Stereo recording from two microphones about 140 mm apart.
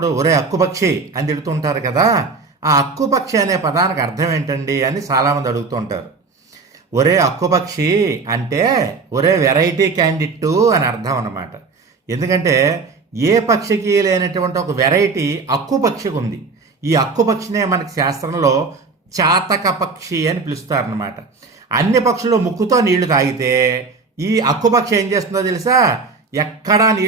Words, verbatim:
ఒరే అక్కుపక్షి అని తిడుతుంటారు కదా, ఆ అక్కుపక్షి అనే పదానికి అర్థం ఏంటండి అని చాలామంది అడుగుతుంటారు. ఒరే అక్కుపక్షి అంటే ఒరే వెరైటీ క్యాండిడేట్ అని అర్థం అన్నమాట. ఎందుకంటే ఏ పక్షికి లేనటువంటి ఒక వెరైటీ అక్కుపక్షికి ఉంది. ఈ అక్కుపక్షినే మనకి శాస్త్రంలో చాతక పక్షి అని పిలుస్తారనమాట. అన్ని పక్షులు ముక్కుతో నీళ్లు తాగితే ఈ అక్కుపక్షి ఏం చేస్తుందో తెలుసా, ఎక్కడా నీళ్ళు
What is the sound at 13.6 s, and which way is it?
Speech, 20° right (ahead or behind).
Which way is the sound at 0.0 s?
20° right (ahead or behind).